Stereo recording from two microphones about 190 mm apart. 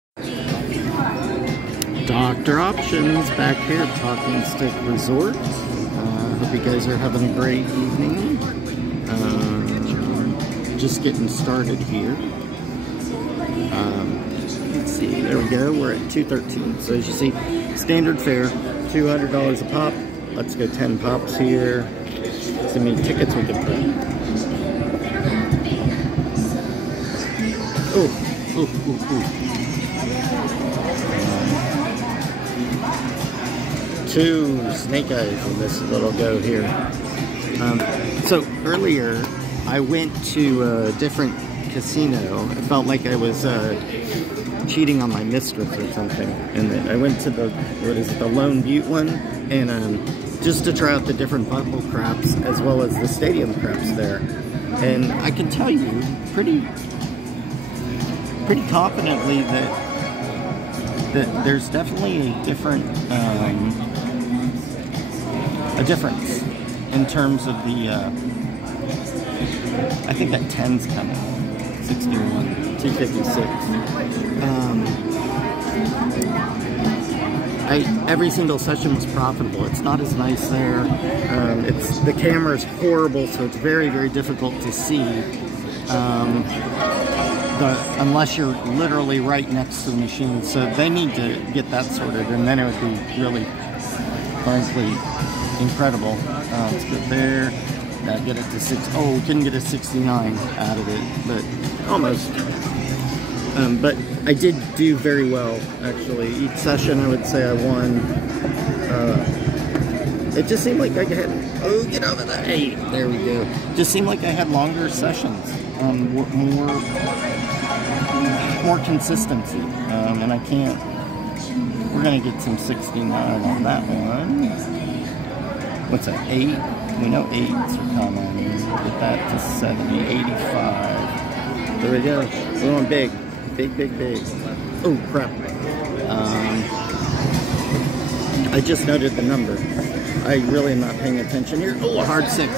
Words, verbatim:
Doctor Options back here at Talking Stick Resort. Uh, hope you guys are having a great evening. Uh, just getting started here. Um, let's see, there we go. We're at two thirteen. So as you see, standard fare, two hundred dollars a pop. Let's go ten pops here. See how many tickets we can put. Oh, oh, oh, oh. Two snake eyes in this little go here. Um, so earlier, I went to a different casino. I felt like I was uh, cheating on my mistress or something. And I went to the, what is it, the Lone Butte one, and um, just to try out the different bubble craps as well as the stadium craps there. And I can tell you pretty, pretty confidently that, that there's definitely a different, um, a difference in terms of the, uh, I think that ten's coming, sixty-one, two fifty-six. Um, I, every single session was profitable. It's not as nice there. Um, it's, the camera's horrible, so it's very, very difficult to see. Um, the, unless you're literally right next to the machine. So they need to get that sorted, and then it would be really, frankly, incredible. Uh, let's go there. Uh, get it to six. Oh, we couldn't get a sixty-nine out of it, but almost. Um, but I did do very well, actually. Each session, I would say I won. Uh, it just seemed like I had. Oh, get over that! Hey, there we go. Just seemed like I had longer sessions, um, more, more consistency, um, and I can't. We're gonna get some sixty-nine on that one. What's that, eight? We know eights are coming. Get that to seventy, eighty-five. There we go. We're going big. Big, big, big. Oh, crap. Um, I just noted the number. I really am not paying attention here. Oh, a hard six.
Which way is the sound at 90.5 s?
30° right (ahead or behind).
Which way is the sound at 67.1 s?
30° right (ahead or behind).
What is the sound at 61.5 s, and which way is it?
Speech, 30° right (ahead or behind).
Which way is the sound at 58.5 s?
35° right (ahead or behind).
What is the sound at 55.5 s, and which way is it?
Speech, 45° right (ahead or behind).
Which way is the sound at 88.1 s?
25° right (ahead or behind).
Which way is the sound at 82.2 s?
10° right (ahead or behind).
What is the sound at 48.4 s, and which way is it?
Speech, 5° right (ahead or behind).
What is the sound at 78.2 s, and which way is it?
Speech, 25° right (ahead or behind).